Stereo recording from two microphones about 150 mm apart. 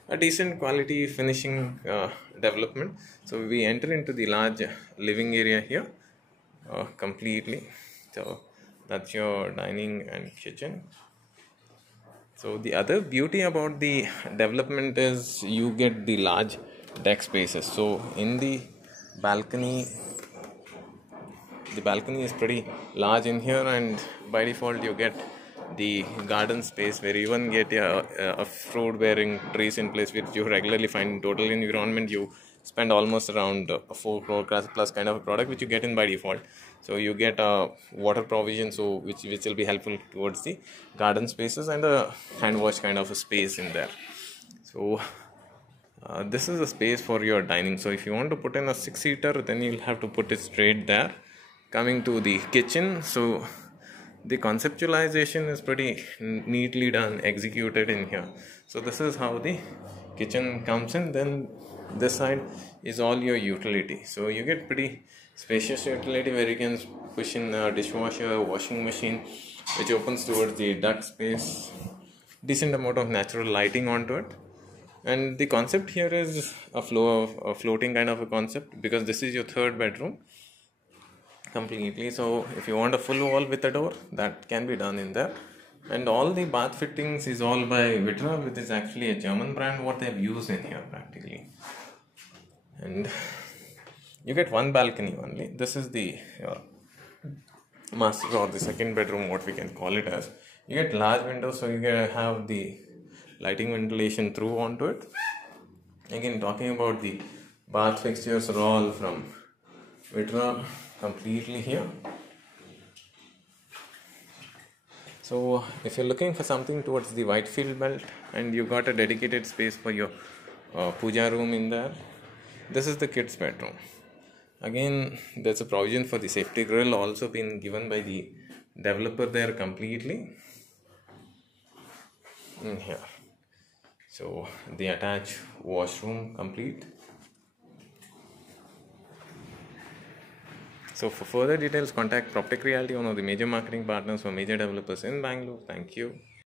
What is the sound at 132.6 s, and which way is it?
A man's voice, 20° right (ahead or behind).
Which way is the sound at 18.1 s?
30° right (ahead or behind).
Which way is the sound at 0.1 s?
25° right (ahead or behind).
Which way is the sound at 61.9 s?
20° right (ahead or behind).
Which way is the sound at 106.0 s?
15° right (ahead or behind).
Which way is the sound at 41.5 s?
20° right (ahead or behind).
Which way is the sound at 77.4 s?
20° right (ahead or behind).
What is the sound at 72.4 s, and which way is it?
Speech, 30° right (ahead or behind).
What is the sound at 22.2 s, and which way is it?
Speech, 55° right (ahead or behind).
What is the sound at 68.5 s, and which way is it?
Speech, 35° right (ahead or behind).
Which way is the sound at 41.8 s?
30° right (ahead or behind).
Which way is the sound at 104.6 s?
10° right (ahead or behind).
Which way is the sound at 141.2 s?
20° right (ahead or behind).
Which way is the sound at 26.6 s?
15° right (ahead or behind).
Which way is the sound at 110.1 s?
20° right (ahead or behind).